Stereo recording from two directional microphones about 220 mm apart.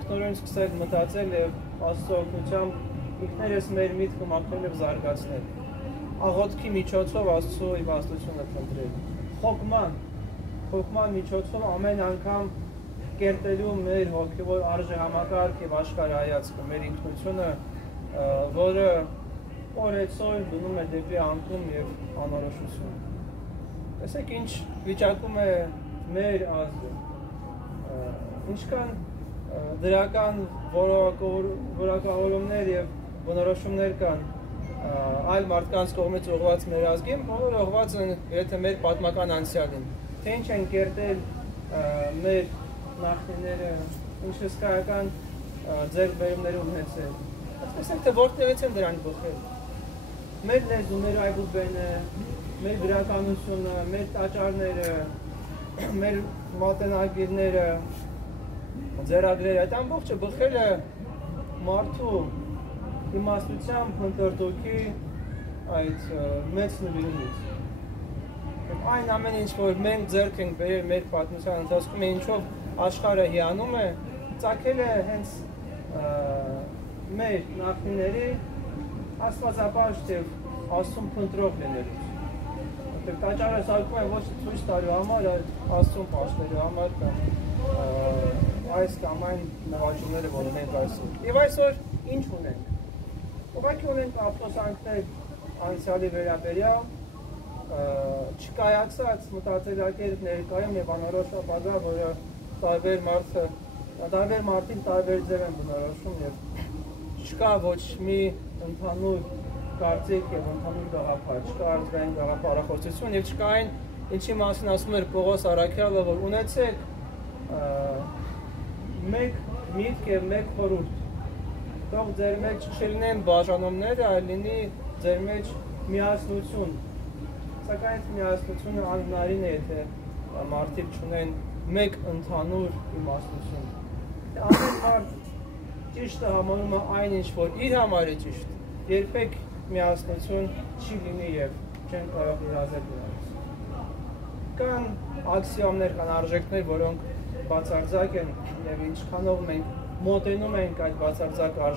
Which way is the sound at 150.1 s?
35° left (ahead or behind).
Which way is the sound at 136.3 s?
35° left (ahead or behind).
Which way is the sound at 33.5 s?
35° left (ahead or behind).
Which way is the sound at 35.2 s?
35° left (ahead or behind).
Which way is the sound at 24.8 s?
35° left (ahead or behind).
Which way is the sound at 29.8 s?
35° left (ahead or behind).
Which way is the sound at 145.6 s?
35° left (ahead or behind).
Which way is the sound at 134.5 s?
10° right (ahead or behind).